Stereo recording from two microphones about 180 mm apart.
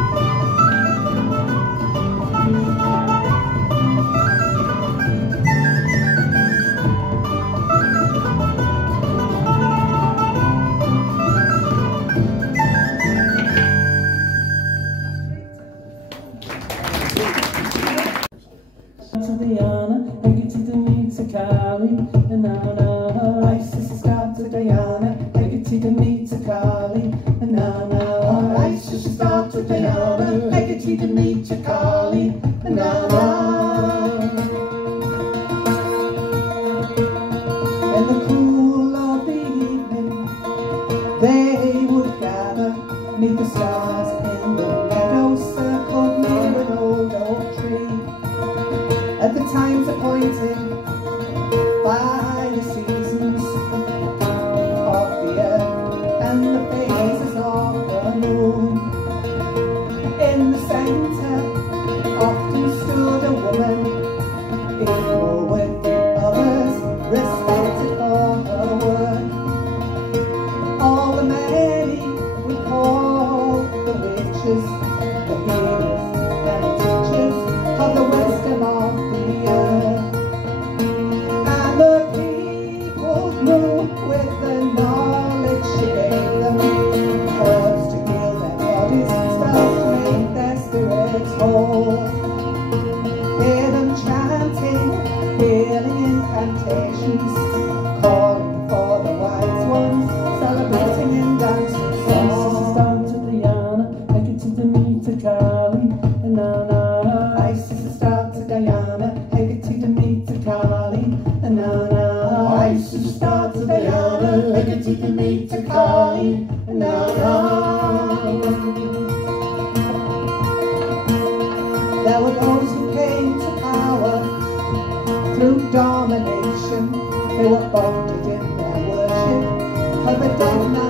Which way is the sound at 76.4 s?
20° right (ahead or behind).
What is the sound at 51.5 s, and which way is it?
Music, 25° right (ahead or behind).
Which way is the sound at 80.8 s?
25° right (ahead or behind).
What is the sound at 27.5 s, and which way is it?
Music, 25° right (ahead or behind).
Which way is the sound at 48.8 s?
25° right (ahead or behind).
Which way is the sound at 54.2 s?
25° right (ahead or behind).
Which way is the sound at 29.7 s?
25° right (ahead or behind).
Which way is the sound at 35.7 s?
25° right (ahead or behind).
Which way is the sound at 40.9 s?
25° right (ahead or behind).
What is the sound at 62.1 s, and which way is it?
Music, 25° right (ahead or behind).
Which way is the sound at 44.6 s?
25° right (ahead or behind).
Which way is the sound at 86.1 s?
25° right (ahead or behind).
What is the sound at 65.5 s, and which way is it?
Music, 25° right (ahead or behind).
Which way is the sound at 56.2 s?
25° right (ahead or behind).